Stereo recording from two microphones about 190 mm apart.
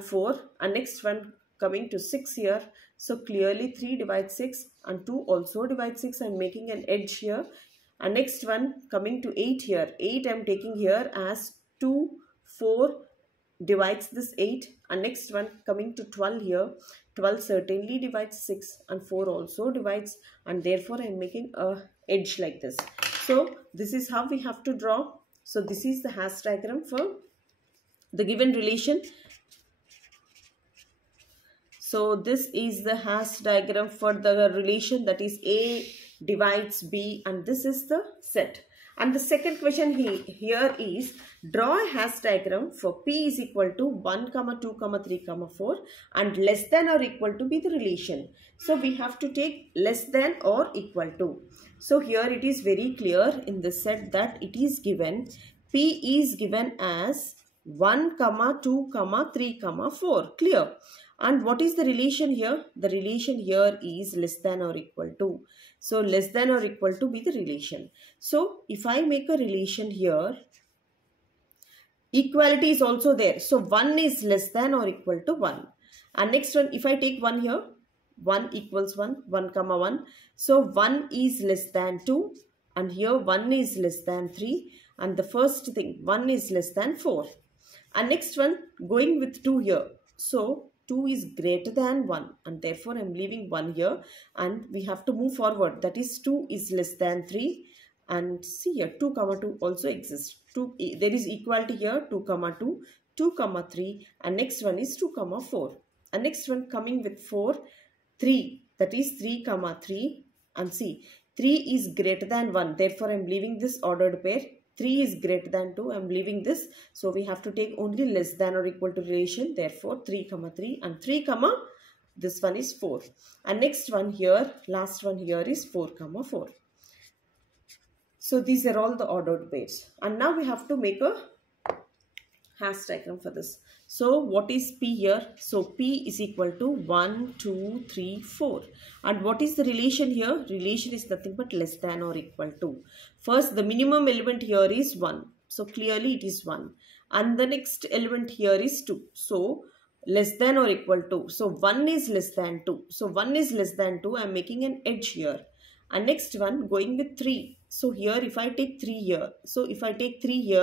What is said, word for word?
four, and next one coming to six here. So clearly three divides six and two also divides six. I am making an edge here. And next one coming to eight here. eight I am taking here as two, four divides this eight. And next one coming to twelve here. twelve certainly divides six and four also divides, and therefore I am making a edge like this. So this is how we have to draw. So this is the hash diagram for the given relation. So this is the hash diagram for the relation, that is A divides B, and this is the set. And the second question he, here is, draw a hash diagram for P is equal to one, two, three, four and less than or equal to be the relation. So we have to take less than or equal to. So here it is very clear in the set that it is given, P is given as one, two, three, four. Clear? And what is the relation here? The relation here is less than or equal to. So less than or equal to be the relation. So if I make a relation here, equality is also there. So one is less than or equal to one. And next one, if I take one here, one equals one, one comma one. So one is less than two, and here one is less than three. And the first thing, one is less than four. And next one, going with two here. So two is greater than one, and therefore I am leaving one here, and we have to move forward. That is two is less than three, and see here two comma two also exists. two, there is equality here, two comma two, two comma three, and next one is two comma four. And next one coming with four, three, that is three comma three, and see three is greater than one, therefore I am leaving this ordered pair. three is greater than two, I am leaving this. So we have to take only less than or equal to relation. Therefore three comma three, and three comma, this one is four. And next one here, last one here is four comma four. So these are all the ordered pairs. And now we have to make a hash diagram for this. So what is P here? So P is equal to one, two, three, four. And what is the relation here? Relation is nothing but less than or equal to. First, the minimum element here is one. So clearly it is one. And the next element here is two. So less than or equal to. So one is less than two. So one is less than two. I am making an edge here. And next one going with three. So here if I take three here. So if I take three here.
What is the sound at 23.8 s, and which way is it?
A woman's voice, 15° right (ahead or behind).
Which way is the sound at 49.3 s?
15° right (ahead or behind).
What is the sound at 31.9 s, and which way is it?
A woman's voice, 25° right (ahead or behind).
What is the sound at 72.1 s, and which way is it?
A woman's voice, 25° right (ahead or behind).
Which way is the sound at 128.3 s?
20° right (ahead or behind).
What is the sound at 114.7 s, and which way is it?
A woman's voice, 20° right (ahead or behind).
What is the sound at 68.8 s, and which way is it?
A woman's voice, 25° right (ahead or behind).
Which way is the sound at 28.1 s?
25° right (ahead or behind).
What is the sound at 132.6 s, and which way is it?
Speech, 15° right (ahead or behind).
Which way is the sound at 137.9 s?
30° right (ahead or behind).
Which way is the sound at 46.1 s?
25° right (ahead or behind).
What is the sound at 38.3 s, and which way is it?
A woman's voice, 5° right (ahead or behind).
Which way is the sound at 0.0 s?
15° right (ahead or behind).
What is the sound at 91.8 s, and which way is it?
Speech, 20° right (ahead or behind).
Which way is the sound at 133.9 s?
30° right (ahead or behind).